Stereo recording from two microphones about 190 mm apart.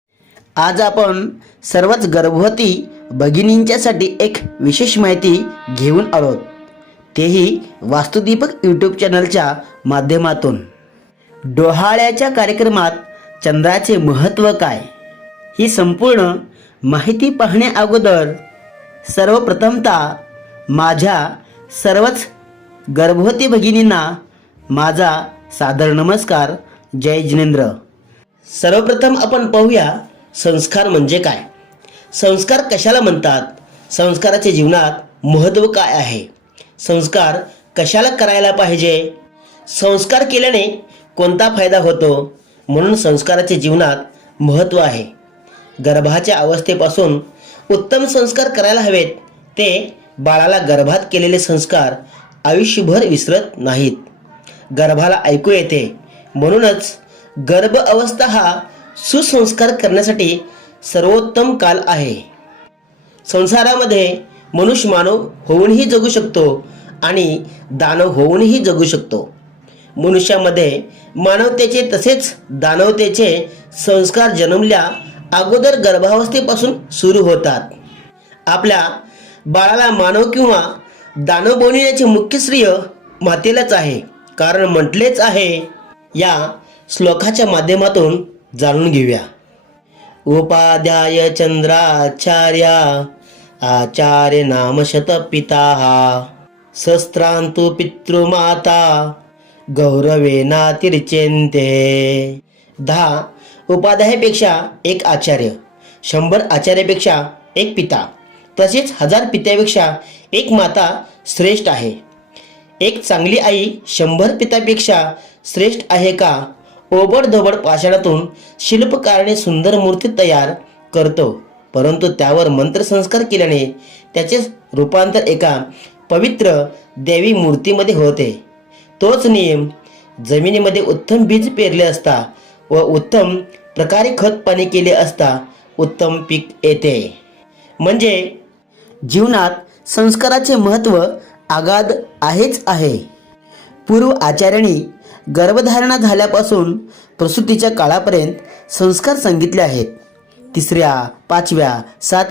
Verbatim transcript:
आज आपण सर्वच गर्भवती भगिनींच्यासाठी एक विशेष माहिती घेऊन आलोत, तेही वास्तुदीपक यूट्यूब चॅनलच्या माध्यमातून। डोहाळ्याच्या कार्यक्रमात चंद्राचे महत्त्व काय, ही संपूर्ण माहिती पाहण्या अगोदर सर्वप्रथमतः माझ्या सर्वच गर्भवती भगिनींना माझा सादर नमस्कार, जय जिनेंद्र। सर्वप्रथम आपण पाहूया संस्कार म्हणजे काय, संस्कार कशाला म्हणतात, संस्काराचे जीवनात महत्त्व काय आहे, संस्कार कशाला करायला पाहिजे, संस्कार केल्याने कोणता फायदा होतो, म्हणून संस्काराचे जीवनात महत्त्व आहे। गर्भाच्या अवस्थेपासून उत्तम संस्कार करायला हवेत, ते बाळाला गर्भात केलेले संस्कार आयुष्यभर विसरत नाहीत। गर्भाला ऐकू येते, म्हणूनच गर्भ अवस्था हा सुसंस्कार करण्यासाठी सर्वोत्तम काल आहे। संसारामध्ये मनुष्य मानव होऊनही जगू शकतो आणि दानव होऊनही जगू शकतो। मनुष्यामध्ये मानवतेचे तसेच दानवतेचे संस्कार जन्मल्या अगोदर गर्भावस्थेपासून सुरू होतात। आपल्या बाळाला मानव किंवा दानव बनविण्याचे मुख्य श्रेय मातेलाच आहे, कारण म्हटलेच आहे। या श्लोकाच्या माध्यमातून जाणून घेऊया। उपाध्याय चंद्राचार्या आचार्य नाम शतपिताः सहस्रांतु पितृमाता गौरवेनातिर्चिंते। दहा उपाध्यायापेक्षा एक आचार्य, शंभर आचार्यापेक्षा एक पिता, तसेच हजार पित्यापेक्षा एक माता श्रेष्ठ आहे। एक चांगली आई शंभर पितापेक्षा श्रेष्ठ आहे का? ओबडधोबड पाषाणातून शिल्पकाराने सुंदर मूर्ती तयार करतो, परंतु त्यावर मंत्रसंस्कार केल्याने त्याचे रूपांतर एका पवित्र देवी मूर्तीमध्ये होते। तोच नियम जमिनीमध्ये उत्तम बीज पेरले असता व उत्तम प्रकारे खत पाणी केले असता उत्तम पीक येते। म्हणजे जीवनात संस्काराचे महत्त्व अगाध आहेच आहे। पूर्व आचार्यांनी गर्भधारणा झाल्यापासून प्रसूतीच्या काळापर्यंत संस्कार सांगितले आहेत। तिसऱ्या, पाचव्या, सात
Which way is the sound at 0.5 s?
15° left (ahead or behind).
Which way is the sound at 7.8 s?
Centre (ahead or behind).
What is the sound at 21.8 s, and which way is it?
Speech, 10° left (ahead or behind).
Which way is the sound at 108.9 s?
40° left (ahead or behind).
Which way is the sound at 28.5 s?
40° left (ahead or behind).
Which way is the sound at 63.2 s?
40° left (ahead or behind).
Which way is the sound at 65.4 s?
40° left (ahead or behind).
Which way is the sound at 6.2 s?
Centre (ahead or behind).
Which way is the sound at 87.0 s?
40° left (ahead or behind).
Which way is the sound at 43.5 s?
40° left (ahead or behind).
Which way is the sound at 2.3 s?
5° left (ahead or behind).